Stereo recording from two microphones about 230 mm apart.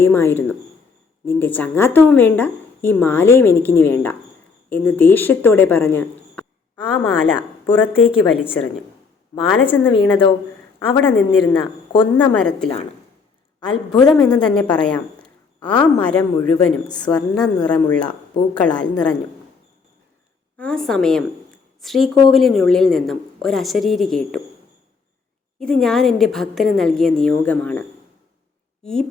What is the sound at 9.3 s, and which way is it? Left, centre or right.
A woman's voice, left.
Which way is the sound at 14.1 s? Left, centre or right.
Centre.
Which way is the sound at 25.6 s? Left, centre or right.
Centre.